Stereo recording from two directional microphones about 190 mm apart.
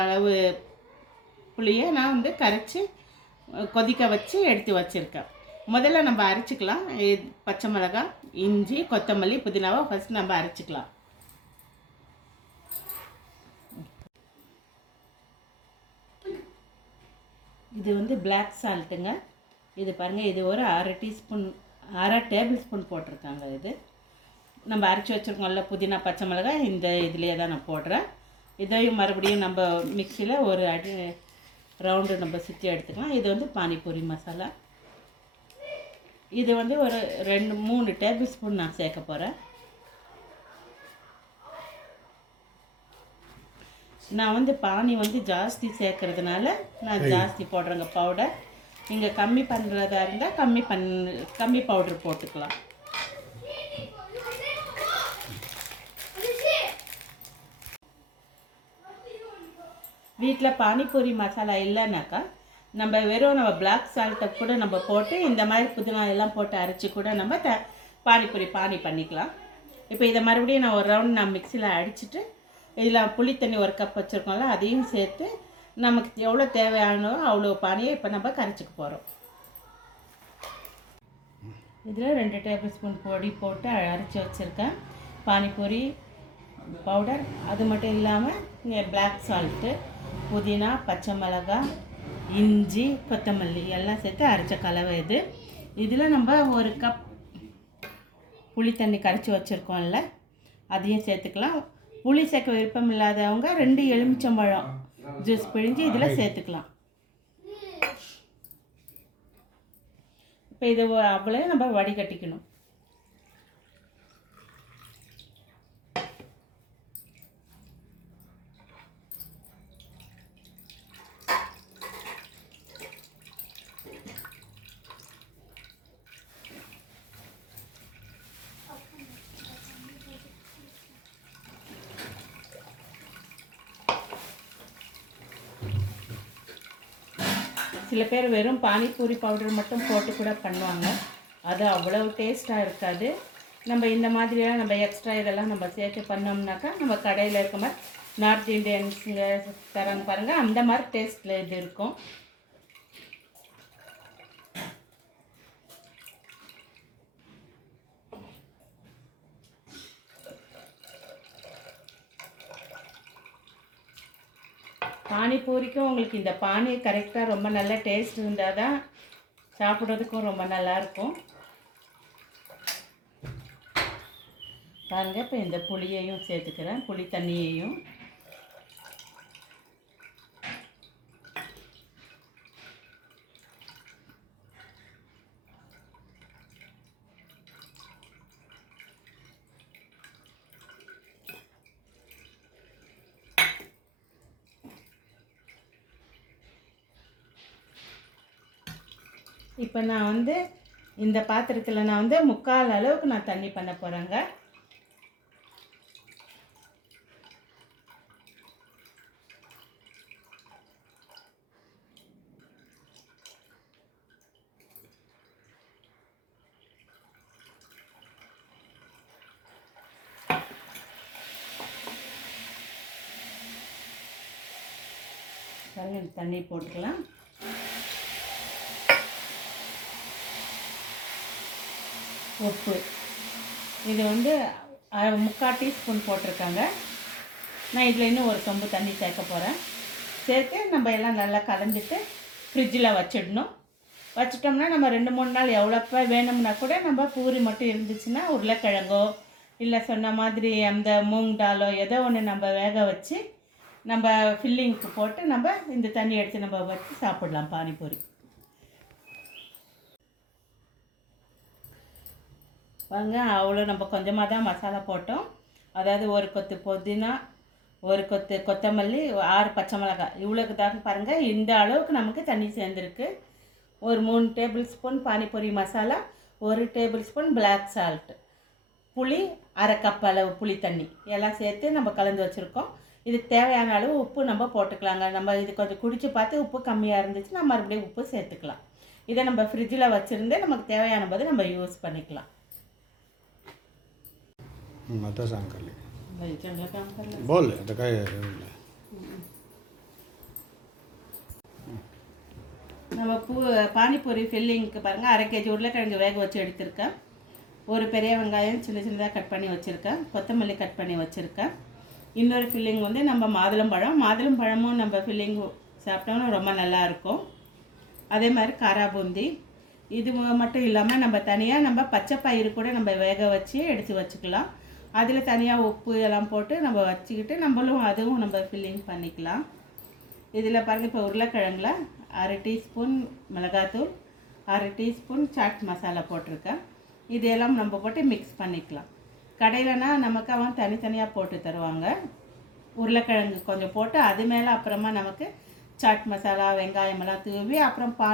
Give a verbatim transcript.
அளவு புளியை நான் வந்து கரைச்சி கொதிக்க வச்சு எடுத்து வச்சுருக்கேன். முதல்ல நம்ம அரைச்சிக்கலாம். பச்சை மிளகாய், இஞ்சி, கொத்தமல்லி, புதினாவை ஃபஸ்ட் நம்ம அரைச்சிக்கலாம். இது வந்து பிளாக் சால்ட்டுங்க. இது பாருங்கள், இது ஒரு அரை டீஸ்பூன் அரை டேபிள் ஸ்பூன் போட்டிருக்காங்க. இது நம்ம அரைச்சி வச்சுருக்கோம்ல புதினா, பச்சை மிளகாய், இந்த இதுலேயே தான் நான் போடுறேன். இதையும் மறுபடியும் நம்ம மிக்சியில் ஒரு அடி ரவுண்டு நம்ம சுற்றி எடுத்துக்கலாம். இது வந்து பானிபூரி மசாலா. இது வந்து ஒரு ரெண்டு மூணு டேபிள் ஸ்பூன் நான் சேர்க்க போகிறேன். நான் வந்து பானி வந்து ஜாஸ்தி சேர்க்கறதுனால நான் ஜாஸ்தி போடுறேங்க பவுடர். நீங்கள் கம்மி பண்ணுறதா இருந்தால் கம்மி பண் கம்மி பவுடர் போட்டுக்கலாம். வீட்டில் பானிபூரி மசாலா இல்லைனாக்கா நம்ம வெறும் நம்ம பிளாக் சால்ட்டை கூட நம்ம போட்டு இந்த மாதிரி புதினா எல்லாம் போட்டு அரைச்சி கூட நம்ம த பானிபூரி பானி பண்ணிக்கலாம். இப்போ இதை மறுபடியும் நான் ஒரு ரவுண்ட் நான் மிக்சியில் அடிச்சுட்டு இதில் புளி தண்ணி ஒரு கப் வச்சுருக்கோம்ல அதையும் சேர்த்து நமக்கு எவ்வளோ தேவையானோ அவ்வளோ பானியை இப்போ நம்ம கரைச்சிக்க போகிறோம். இதில் ரெண்டு டேபிள் ஸ்பூன் பொடி போட்டு அரைச்சி வச்சுருக்கேன் பானிபூரி பவுடர். அது மட்டும் இல்லாமல் இங்கே பிளாக் சால்ட்டு, புதினா, பச்சை மிளகாய், இஞ்சி, கொத்தமல்லி எல்லாம் சேர்த்து அரைச்ச கலவை இது. இதில் நம்ம ஒரு கப் புளி தண்ணி கரைச்சி வச்சுருக்கோம்ல அதையும் சேர்த்துக்கலாம். புளி சேர்க்க விருப்பம் இல்லாதவங்க ரெண்டு எலுமிச்சம்பழம் ஜூஸ் பிழிஞ்சு இதில் சேர்த்துக்கலாம். இப்போ இது அவ்வளோ நம்ம வடிகட்டிக்கணும். சில பேர் வெறும் பானிபூரி பவுடர் மட்டும் போட்டு கூட பண்ணுவாங்க. அது அவ்வளவு டேஸ்ட்டாக இருக்காது. நம்ம இந்த மாதிரியெல்லாம் நம்ம எக்ஸ்ட்ரா இதெல்லாம் நம்ம சேர்த்து பண்ணோம்னாக்கா நம்ம கடையில் இருக்க மாதிரி நார்த் இண்டியன்ஸுங்க தராங்க பாருங்கள், அந்த மாதிரி டேஸ்ட்டில் இது இருக்கும். பானிபூரிக்கும் உங்களுக்கு இந்த பானி கரெக்டாக ரொம்ப நல்ல டேஸ்ட் இருந்தால் தான் சாப்பிட்றதுக்கும் ரொம்ப நல்லாயிருக்கும். பாருங்கள், இப்போ இந்த புளியையும் சேர்த்துக்கிறேன், புளி தண்ணியையும். இப்போ நான் வந்து இந்த பாத்திரத்தில் நான் வந்து முக்கால் அளவுக்கு நான் தண்ணி பண்ண போகிறேங்க. தண்ணி போட்டுக்கலாம். உப்பு இது வந்து முக்கால் டீஸ்பூன் போட்டிருக்காங்க. நான் இதில் இன்னும் ஒரு சொம்பு தண்ணி சேர்க்க போகிறேன். சேர்த்து நம்ம எல்லாம் நல்லா கலந்துட்டு ஃப்ரிட்ஜில் வச்சிடணும். வச்சிட்டோம்னா நம்ம ரெண்டு மூணு நாள் எவ்வளோப்போ வேணும்னா கூட நம்ம பூரி மட்டும் இருந்துச்சுன்னா உருளைக்கிழங்கோ இல்லை சொன்ன மாதிரி அந்த மூங் டாலோ ஏதோ ஒன்று நம்ம வேக வச்சு நம்ம ஃபில்லிங்க்கு போட்டு நம்ம இந்த தண்ணி எடுத்து நம்ம வச்சு சாப்பிடலாம் பானிபூரி. வாங்க, அவ்வளோ நம்ம கொஞ்சமாக தான் மசாலா போட்டோம். அதாவது ஒரு கொத்து புதினா, ஒரு கொத்து கொத்தமல்லி, ஆறு பச்சை மிளகாய், இவ்வளோக்கு தான் பாருங்கள். இந்த அளவுக்கு நமக்கு தண்ணி சேர்ந்துருக்கு. ஒரு மூணு டேபிள் ஸ்பூன் பானிபூரி மசாலா, ஒரு டேபிள் ஸ்பூன் பிளாக் சால்ட்டு, புளி அரை கப் அளவு புளி தண்ணி எல்லாம் சேர்த்து நம்ம கலந்து வச்சுருக்கோம். இதுக்கு தேவையான அளவு உப்பு நம்ம போட்டுக்கலாங்க. நம்ம இது கொஞ்சம் குடித்து பார்த்து உப்பு கம்மியாக இருந்துச்சுன்னா மறுபடியும் உப்பு சேர்த்துக்கலாம். இதை நம்ம ஃப்ரிட்ஜில் வச்சுருந்து நமக்கு தேவையான போது நம்ம யூஸ் பண்ணிக்கலாம். आता सांग कर ले भाई चंगा काम कर ले बोल आता काय நம்ம பூ பானிபூரி ஃபில்லிங்க்கு பாருங்கள் அரை கேஜி உருளைக்கிழங்கு வேக வச்சு எடுத்திருக்கேன். ஒரு பெரிய வெங்காயம் சின்ன சின்னதாக கட் பண்ணி வச்சுருக்கேன். கொத்தமல்லி கட் பண்ணி வச்சுருக்கேன். இன்னொரு ஃபில்லிங் வந்து நம்ம மாதுளம்பழம் மாதுளம்பழமும் நம்ம ஃபில்லிங் சாப்பிட்டோம்னா ரொம்ப நல்லாயிருக்கும். அதே மாதிரி காரா பூந்தி. இது மட்டும் இல்லாமல் நம்ம தனியாக நம்ம பச்சை பயிறு கூட நம்ம வேக வச்சு எடுத்து வச்சுக்கலாம். அதில் தனியாக உப்பு எல்லாம் போட்டு நம்ம வச்சுக்கிட்டு நம்மளும் அதுவும் நம்ம ஃபில்லிங் பண்ணிக்கலாம். இதில் பாருங்கள், இப்போ உருளைக்கிழங்குல அரை டீஸ்பூன் மிளகாத்தூள், அரை டீஸ்பூன் சாட் மசாலா போட்டிருக்கேன். இதெல்லாம் நம்ம போட்டு மிக்ஸ் பண்ணிக்கலாம். கடையிலனா நமக்கு அவன் தனித்தனியாக போட்டு தருவாங்க. உருளைக்கிழங்கு கொஞ்சம் போட்டு அது மேலே அப்புறமா நமக்கு சாட் மசாலா வெங்காயமெல்லாம் தூவி அப்புறம் பா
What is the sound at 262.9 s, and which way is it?
Speech, 35° left (ahead or behind).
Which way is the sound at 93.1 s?
45° left (ahead or behind).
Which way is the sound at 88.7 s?
35° left (ahead or behind).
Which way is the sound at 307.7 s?
40° left (ahead or behind).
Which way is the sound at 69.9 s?
30° left (ahead or behind).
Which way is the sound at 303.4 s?
45° left (ahead or behind).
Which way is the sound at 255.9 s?
30° left (ahead or behind).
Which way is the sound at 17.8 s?
35° left (ahead or behind).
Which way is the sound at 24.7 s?
35° left (ahead or behind).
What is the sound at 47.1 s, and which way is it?
Speech, 35° left (ahead or behind).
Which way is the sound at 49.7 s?
35° left (ahead or behind).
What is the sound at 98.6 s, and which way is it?
A woman's voice, 45° left (ahead or behind).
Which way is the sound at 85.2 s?
35° left (ahead or behind).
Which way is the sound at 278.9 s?
30° left (ahead or behind).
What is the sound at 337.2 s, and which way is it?
A woman's voice, 45° left (ahead or behind).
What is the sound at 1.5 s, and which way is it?
Speech, 25° left (ahead or behind).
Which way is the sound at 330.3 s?
45° left (ahead or behind).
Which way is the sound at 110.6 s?
35° left (ahead or behind).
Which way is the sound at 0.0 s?
25° left (ahead or behind).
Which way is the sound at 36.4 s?
35° left (ahead or behind).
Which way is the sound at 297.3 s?
5° left (ahead or behind).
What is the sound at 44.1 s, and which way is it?
A woman's voice, 35° left (ahead or behind).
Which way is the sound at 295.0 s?
5° left (ahead or behind).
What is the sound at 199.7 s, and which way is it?
Speech, 25° left (ahead or behind).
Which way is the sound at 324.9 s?
45° left (ahead or behind).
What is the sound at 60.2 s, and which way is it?
Speech, 35° left (ahead or behind).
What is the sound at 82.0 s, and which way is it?
Speech, 25° left (ahead or behind).